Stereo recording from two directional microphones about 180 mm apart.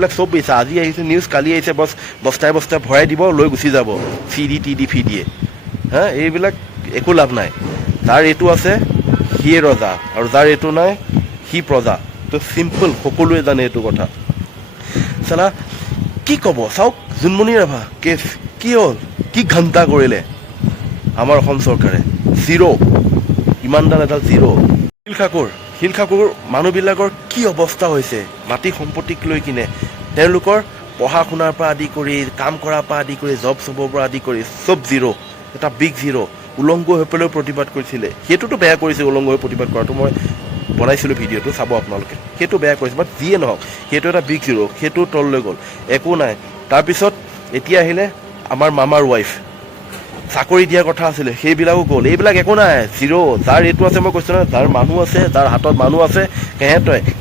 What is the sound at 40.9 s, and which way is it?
A man's voice, centre (ahead or behind).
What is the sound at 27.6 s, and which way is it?
Speech, 15° right (ahead or behind).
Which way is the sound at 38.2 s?
Centre (ahead or behind).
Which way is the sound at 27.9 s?
Centre (ahead or behind).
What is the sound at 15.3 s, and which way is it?
Speech, 5° right (ahead or behind).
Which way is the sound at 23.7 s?
5° right (ahead or behind).